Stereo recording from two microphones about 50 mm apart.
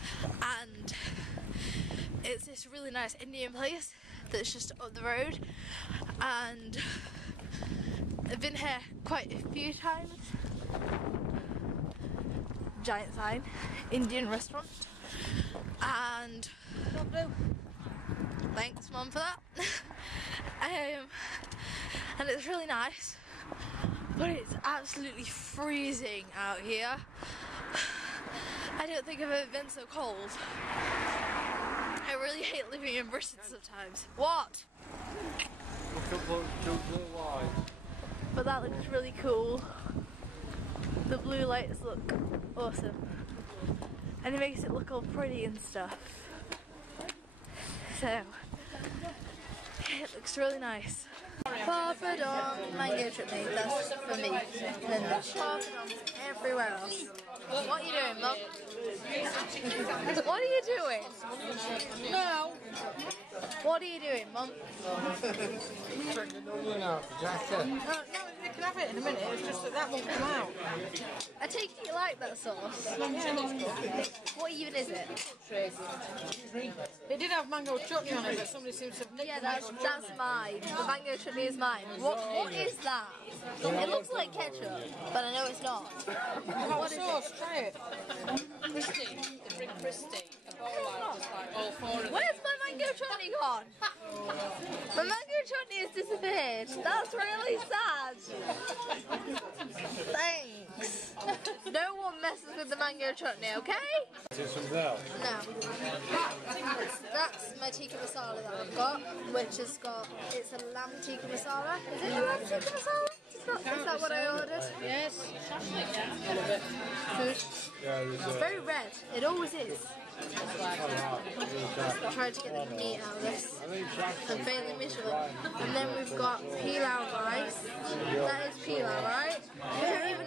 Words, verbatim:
and it's this really nice Indian place that's just up the road, and I've been here quite a few times. Giant sign, Indian restaurant, and thanks Mum for that. um, and it's really nice, but it's absolutely freezing out here. I don't think I've ever been so cold. I really hate living in Britain sometimes. What? But that looks really cool. The blue lights look awesome, and it makes it look all pretty and stuff. So it looks really nice. Papadom mango chutney, that's for me. Then there's papadoms everywhere else. What are you doing, Mum? What are you doing? No. What are you doing, Mum? Uh, no, you can have it in a minute, it's just that that won't come out. I take it you like that sauce. What even is it? It did have mango chutney on it, but somebody seems to have nicked. Yeah, that's, that's mine. The mango chutney is mine. What What is that? It looks like ketchup, but I know it's not. What sauce? Try it. Christy, the drink Christy. A bowl out just like all four of them. Where's my mango chutney gone? My mango chutney has disappeared. That's really sad. Thanks. No one messes with the mango chutney, okay? Is it something else? No. That's my tikka masala that I've got, which has got, it's a lamb tikka masala. Is it a lamb tikka masala? Is that, is that what I ordered? Yes. It's very red. It always is. I'm trying to get the meat out of this. I'm failing miserably. And then we've got pilau rice. That is pilau, right? I don't even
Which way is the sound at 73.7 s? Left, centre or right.
Centre.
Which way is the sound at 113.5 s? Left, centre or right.
Right.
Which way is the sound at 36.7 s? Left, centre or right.
Right.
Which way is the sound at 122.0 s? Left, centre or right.
Centre.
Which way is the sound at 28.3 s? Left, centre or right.
Centre.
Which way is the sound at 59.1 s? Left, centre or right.
Centre.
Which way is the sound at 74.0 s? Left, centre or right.
Centre.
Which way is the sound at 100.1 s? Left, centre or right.
Centre.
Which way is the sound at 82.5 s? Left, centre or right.
Centre.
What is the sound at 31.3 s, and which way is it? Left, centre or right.
Vehicle, left.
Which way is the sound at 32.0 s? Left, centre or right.
Centre.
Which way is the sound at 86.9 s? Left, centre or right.
Centre.